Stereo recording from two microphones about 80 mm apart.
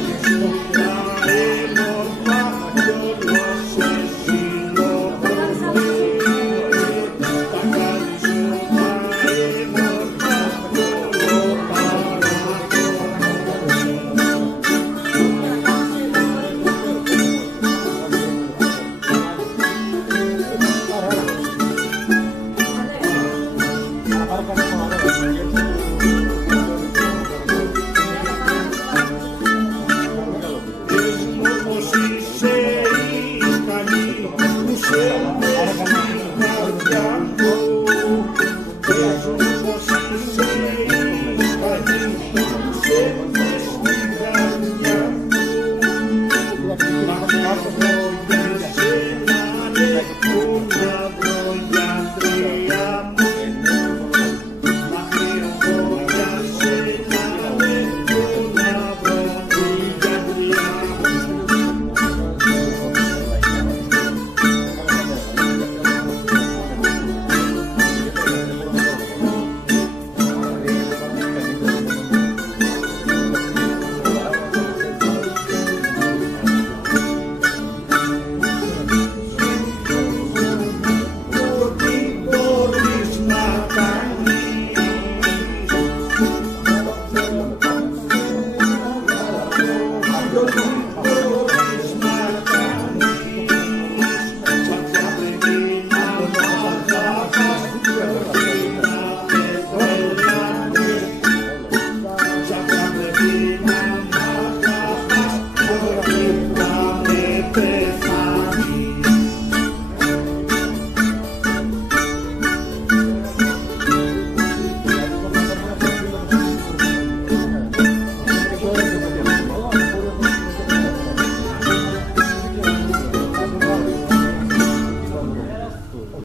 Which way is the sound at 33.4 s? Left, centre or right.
Centre.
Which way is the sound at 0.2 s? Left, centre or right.
Centre.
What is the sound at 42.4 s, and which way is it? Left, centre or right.
Music, centre.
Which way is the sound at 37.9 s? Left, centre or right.
Centre.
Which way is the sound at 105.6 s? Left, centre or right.
Centre.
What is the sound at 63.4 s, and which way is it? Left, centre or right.
Music, centre.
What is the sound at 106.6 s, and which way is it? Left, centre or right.
Music, left.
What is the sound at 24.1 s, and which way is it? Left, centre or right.
Music, centre.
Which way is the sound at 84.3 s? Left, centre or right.
Centre.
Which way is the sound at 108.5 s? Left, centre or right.
Centre.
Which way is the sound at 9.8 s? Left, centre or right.
Centre.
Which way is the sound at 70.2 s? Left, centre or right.
Centre.